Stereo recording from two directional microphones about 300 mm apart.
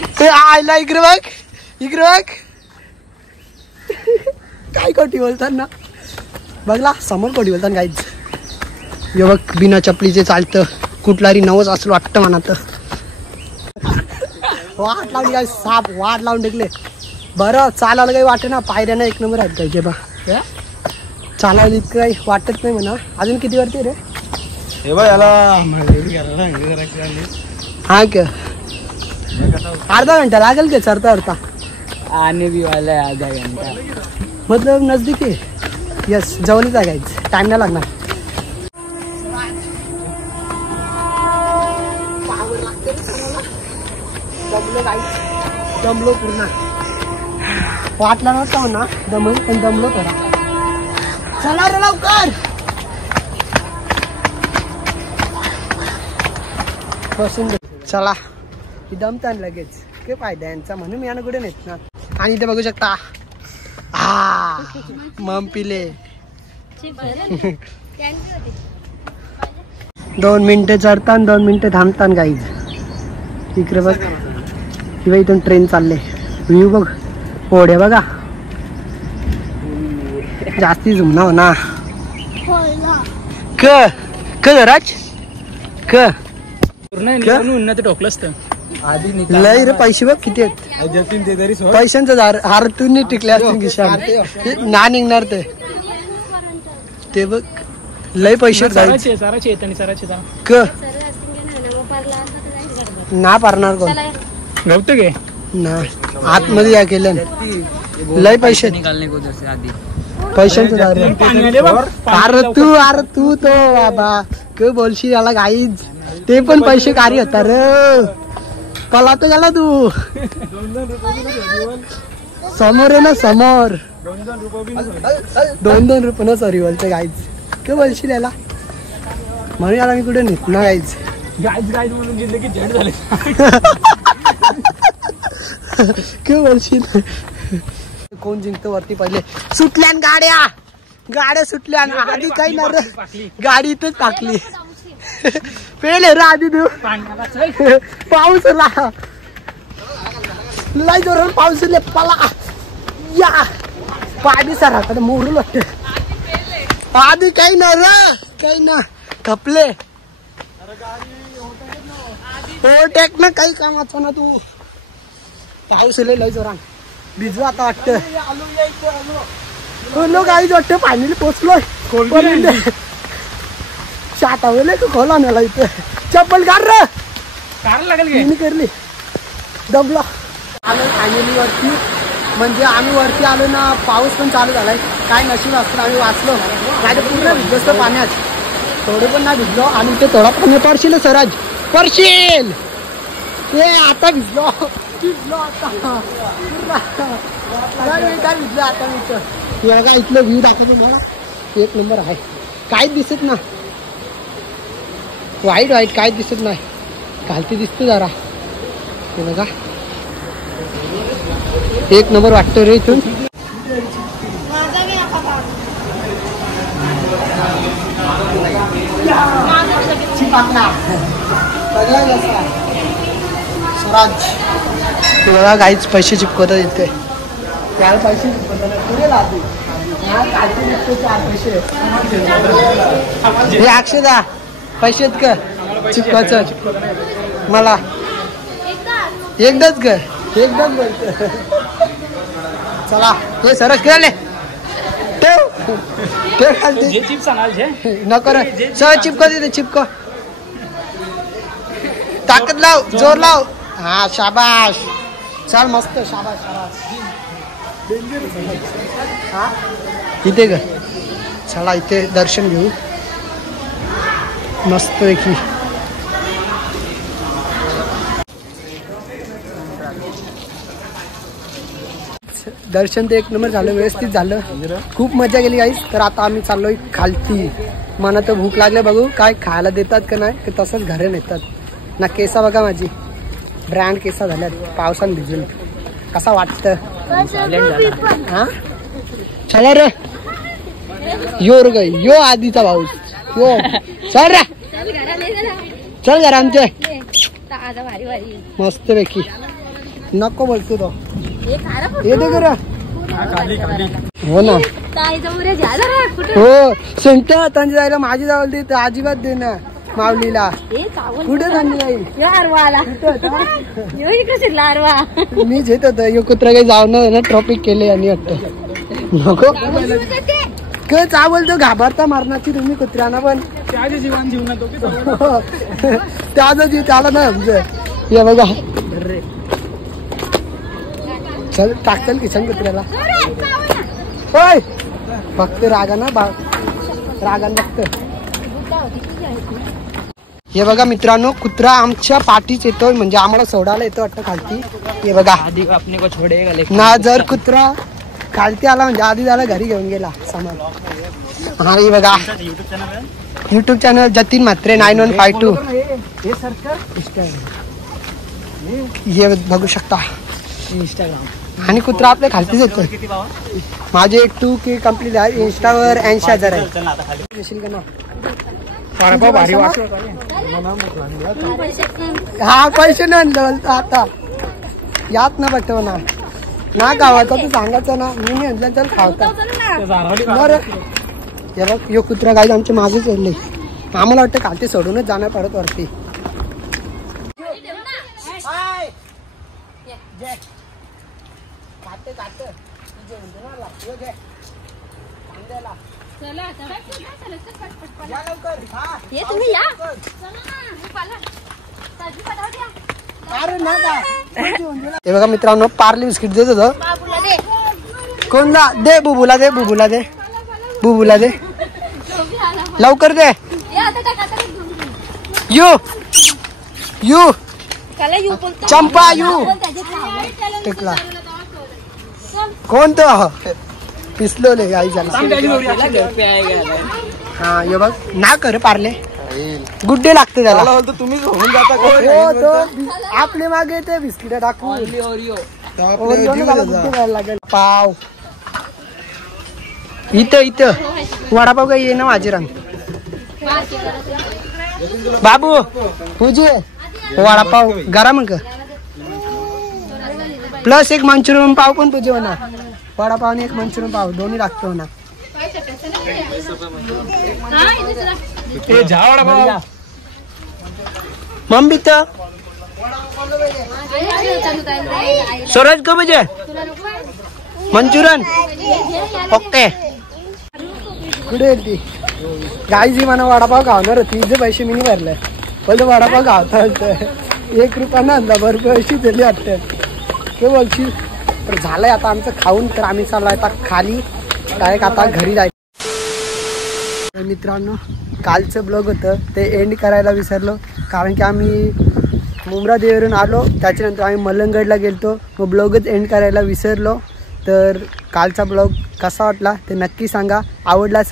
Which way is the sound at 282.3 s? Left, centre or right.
Centre.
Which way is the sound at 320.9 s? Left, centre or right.
Centre.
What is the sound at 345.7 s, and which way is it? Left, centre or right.
Speech, left.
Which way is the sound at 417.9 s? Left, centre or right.
Right.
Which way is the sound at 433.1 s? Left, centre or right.
Centre.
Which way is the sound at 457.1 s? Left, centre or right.
Left.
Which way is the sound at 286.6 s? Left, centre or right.
Centre.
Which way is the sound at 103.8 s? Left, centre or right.
Centre.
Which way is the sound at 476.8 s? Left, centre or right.
Centre.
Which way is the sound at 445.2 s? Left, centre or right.
Centre.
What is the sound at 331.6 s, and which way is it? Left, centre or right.
Speech, centre.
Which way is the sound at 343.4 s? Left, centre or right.
Right.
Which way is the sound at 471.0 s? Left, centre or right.
Centre.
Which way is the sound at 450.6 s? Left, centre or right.
Centre.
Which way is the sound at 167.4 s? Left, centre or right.
Centre.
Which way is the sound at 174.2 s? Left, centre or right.
Centre.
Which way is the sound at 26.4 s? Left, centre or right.
Left.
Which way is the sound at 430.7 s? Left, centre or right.
Right.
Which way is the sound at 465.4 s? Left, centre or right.
Centre.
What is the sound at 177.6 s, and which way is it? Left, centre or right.
Speech, right.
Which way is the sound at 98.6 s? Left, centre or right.
Right.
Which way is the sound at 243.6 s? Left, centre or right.
Centre.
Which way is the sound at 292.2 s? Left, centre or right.
Centre.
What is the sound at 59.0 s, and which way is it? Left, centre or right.
Speech, centre.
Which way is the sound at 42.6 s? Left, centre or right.
Centre.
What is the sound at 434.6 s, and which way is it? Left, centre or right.
Speech, centre.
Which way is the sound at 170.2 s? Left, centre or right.
Centre.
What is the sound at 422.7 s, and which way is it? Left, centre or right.
A man's voice, centre.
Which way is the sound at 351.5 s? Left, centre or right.
Centre.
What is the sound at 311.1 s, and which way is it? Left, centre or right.
A woman's voice, centre.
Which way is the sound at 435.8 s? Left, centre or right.
Left.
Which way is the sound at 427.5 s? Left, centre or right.
Centre.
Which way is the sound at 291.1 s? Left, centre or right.
Centre.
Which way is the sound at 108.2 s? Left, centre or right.
Centre.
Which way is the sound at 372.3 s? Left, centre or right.
Centre.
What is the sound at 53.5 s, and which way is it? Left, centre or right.
Clip-clop, centre.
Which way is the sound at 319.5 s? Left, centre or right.
Right.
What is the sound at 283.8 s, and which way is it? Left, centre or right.
Speech, centre.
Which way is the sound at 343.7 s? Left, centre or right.
Centre.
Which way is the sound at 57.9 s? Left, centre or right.
Centre.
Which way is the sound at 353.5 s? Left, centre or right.
Centre.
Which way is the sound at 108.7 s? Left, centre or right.
Centre.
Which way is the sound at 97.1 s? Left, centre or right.
Centre.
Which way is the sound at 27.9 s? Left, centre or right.
Centre.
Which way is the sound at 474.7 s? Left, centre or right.
Centre.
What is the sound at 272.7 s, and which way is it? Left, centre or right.
Speech, centre.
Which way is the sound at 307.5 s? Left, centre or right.
Centre.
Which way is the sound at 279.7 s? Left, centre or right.
Right.